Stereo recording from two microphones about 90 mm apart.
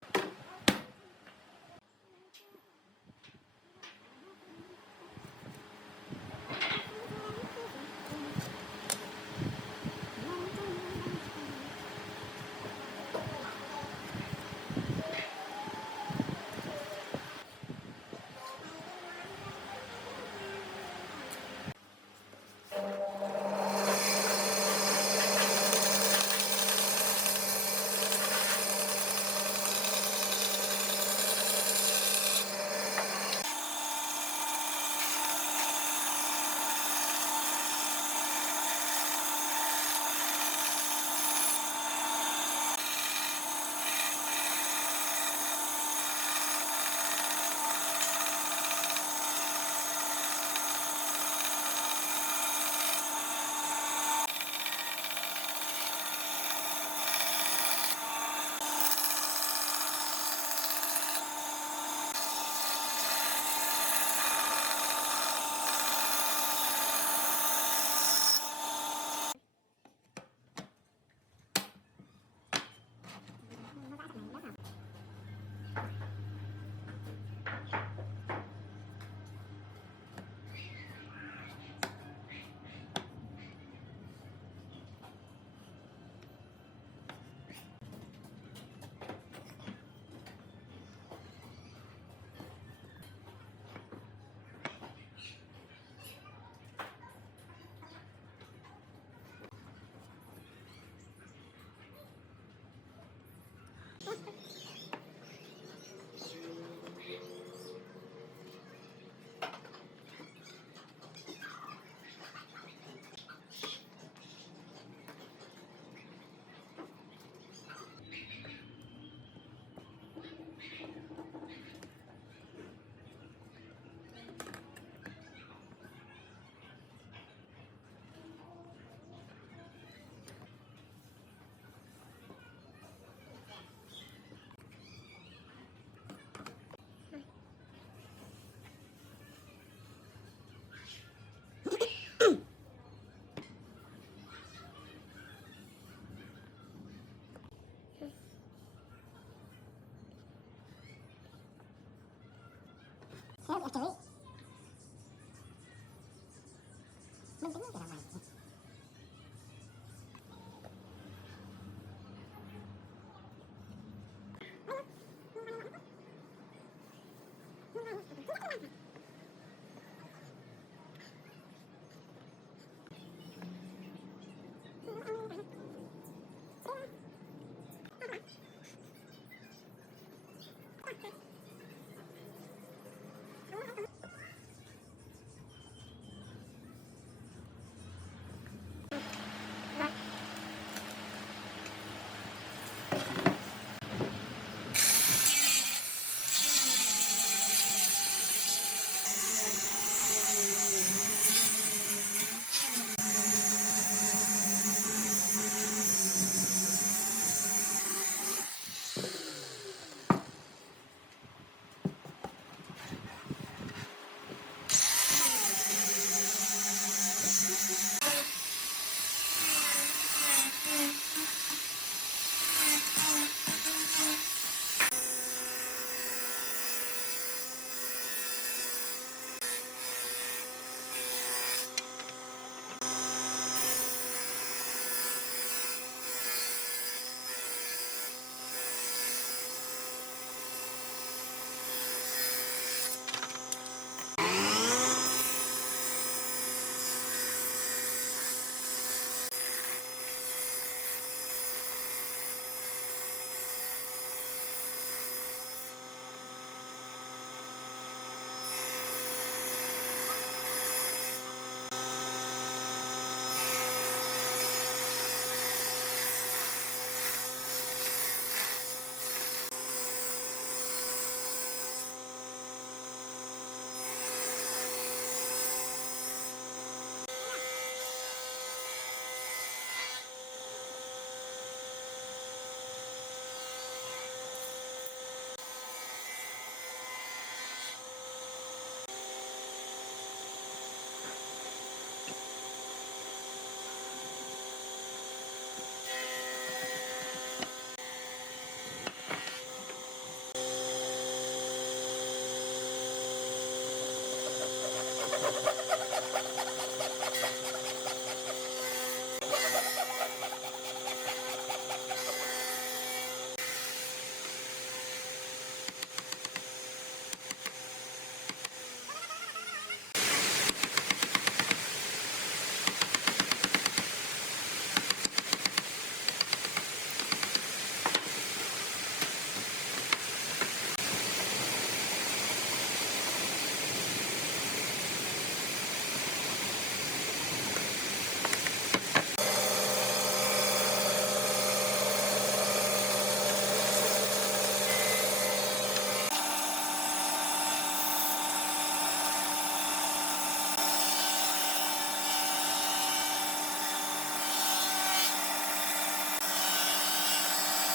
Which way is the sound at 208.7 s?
Centre (ahead or behind).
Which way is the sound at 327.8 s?
30° right (ahead or behind).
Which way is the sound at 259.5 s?
5° right (ahead or behind).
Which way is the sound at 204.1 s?
15° right (ahead or behind).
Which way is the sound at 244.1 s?
10° right (ahead or behind).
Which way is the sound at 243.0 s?
40° right (ahead or behind).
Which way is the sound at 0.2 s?
5° right (ahead or behind).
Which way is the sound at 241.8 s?
45° right (ahead or behind).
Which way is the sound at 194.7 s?
15° right (ahead or behind).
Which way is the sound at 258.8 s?
5° right (ahead or behind).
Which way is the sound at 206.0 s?
50° right (ahead or behind).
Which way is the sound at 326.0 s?
25° right (ahead or behind).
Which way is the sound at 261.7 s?
5° right (ahead or behind).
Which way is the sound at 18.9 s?
Centre (ahead or behind).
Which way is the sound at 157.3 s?
Centre (ahead or behind).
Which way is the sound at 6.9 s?
Centre (ahead or behind).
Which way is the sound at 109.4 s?
15° right (ahead or behind).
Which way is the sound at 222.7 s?
15° right (ahead or behind).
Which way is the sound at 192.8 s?
5° right (ahead or behind).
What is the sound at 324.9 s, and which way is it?
Engine, 25° right (ahead or behind).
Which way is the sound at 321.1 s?
35° right (ahead or behind).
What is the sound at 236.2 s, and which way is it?
Wood, centre (ahead or behind).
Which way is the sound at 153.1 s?
Centre (ahead or behind).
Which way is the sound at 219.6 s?
15° right (ahead or behind).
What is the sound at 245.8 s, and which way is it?
Wood, 5° right (ahead or behind).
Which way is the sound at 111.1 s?
25° right (ahead or behind).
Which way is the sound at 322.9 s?
25° right (ahead or behind).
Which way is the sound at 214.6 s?
10° right (ahead or behind).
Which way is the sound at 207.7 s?
15° right (ahead or behind).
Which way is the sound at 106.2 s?
30° right (ahead or behind).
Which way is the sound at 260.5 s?
10° right (ahead or behind).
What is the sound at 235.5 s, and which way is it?
Rub, 50° right (ahead or behind).